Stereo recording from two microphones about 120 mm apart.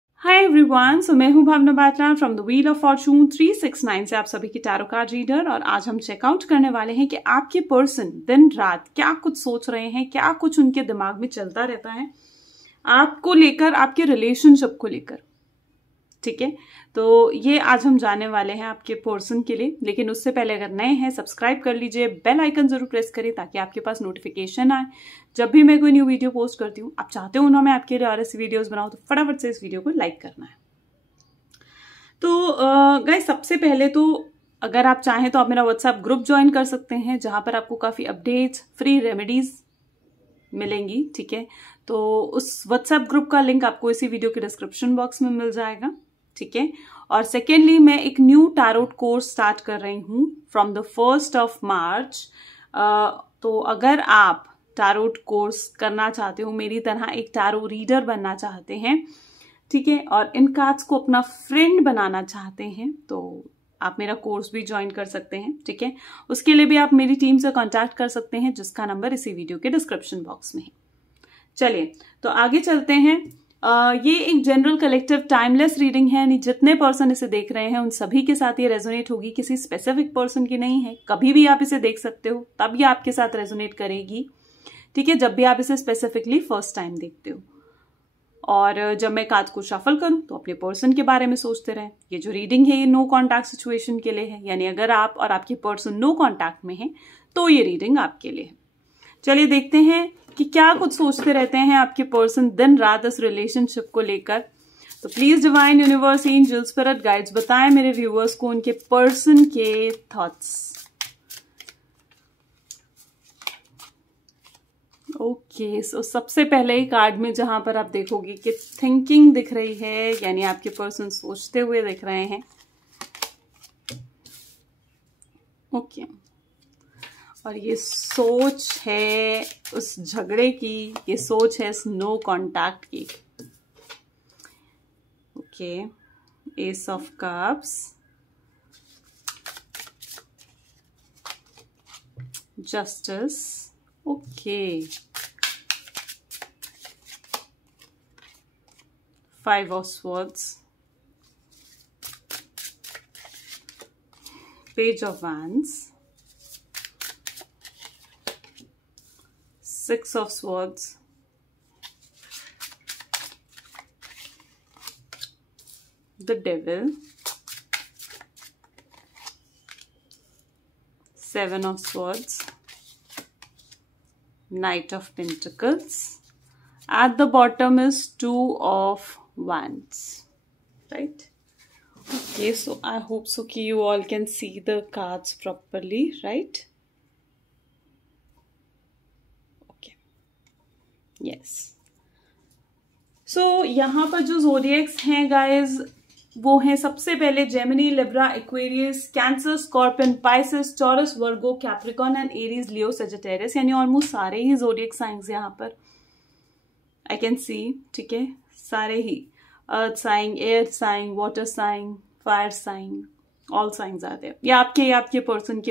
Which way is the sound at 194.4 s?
15° right (ahead or behind).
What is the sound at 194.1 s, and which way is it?
Speech, 35° right (ahead or behind).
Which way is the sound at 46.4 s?
Centre (ahead or behind).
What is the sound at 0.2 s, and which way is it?
A woman's voice, 15° right (ahead or behind).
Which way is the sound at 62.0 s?
Centre (ahead or behind).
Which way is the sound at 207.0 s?
15° right (ahead or behind).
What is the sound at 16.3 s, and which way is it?
A woman's voice, 10° right (ahead or behind).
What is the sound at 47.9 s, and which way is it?
Speech, 20° right (ahead or behind).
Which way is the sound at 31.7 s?
10° right (ahead or behind).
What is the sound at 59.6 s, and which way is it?
Speech, 25° left (ahead or behind).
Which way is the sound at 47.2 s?
5° right (ahead or behind).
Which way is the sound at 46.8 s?
15° left (ahead or behind).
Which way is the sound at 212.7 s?
10° right (ahead or behind).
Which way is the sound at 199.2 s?
20° right (ahead or behind).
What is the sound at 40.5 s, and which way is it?
Speech, 15° right (ahead or behind).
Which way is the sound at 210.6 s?
25° right (ahead or behind).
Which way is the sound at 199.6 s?
5° right (ahead or behind).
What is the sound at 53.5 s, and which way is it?
Speech, 5° left (ahead or behind).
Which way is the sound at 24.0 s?
10° right (ahead or behind).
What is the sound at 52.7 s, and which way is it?
Speech, 25° left (ahead or behind).